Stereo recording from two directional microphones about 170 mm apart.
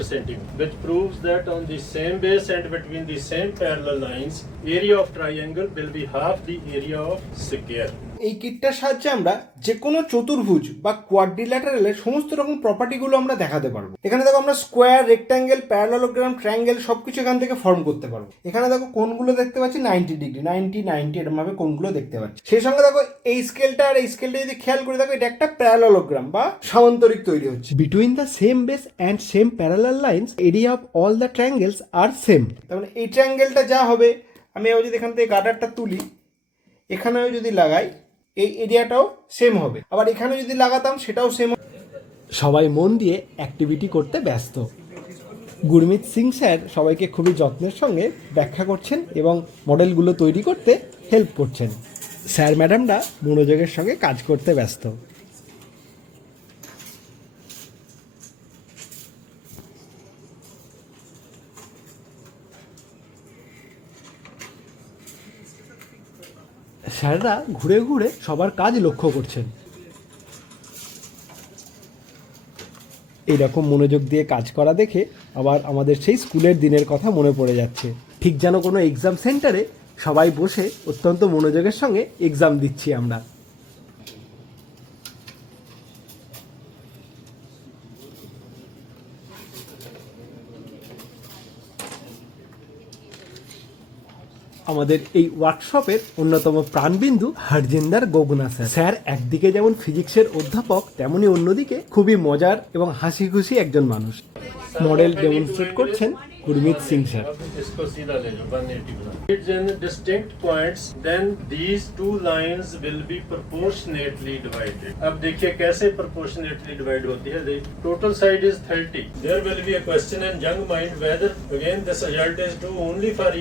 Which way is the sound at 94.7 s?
35° left (ahead or behind).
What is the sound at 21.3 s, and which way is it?
Speech, 5° left (ahead or behind).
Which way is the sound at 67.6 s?
25° left (ahead or behind).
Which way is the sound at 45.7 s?
35° left (ahead or behind).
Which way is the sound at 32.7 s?
10° left (ahead or behind).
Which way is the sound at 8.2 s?
5° left (ahead or behind).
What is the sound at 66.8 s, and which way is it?
A woman's voice, 35° left (ahead or behind).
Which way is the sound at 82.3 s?
30° left (ahead or behind).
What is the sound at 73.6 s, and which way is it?
Speech, 25° left (ahead or behind).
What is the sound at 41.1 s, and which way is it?
A man's voice, 10° left (ahead or behind).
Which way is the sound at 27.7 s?
40° left (ahead or behind).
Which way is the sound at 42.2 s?
30° left (ahead or behind).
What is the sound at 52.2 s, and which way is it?
Speech, 55° left (ahead or behind).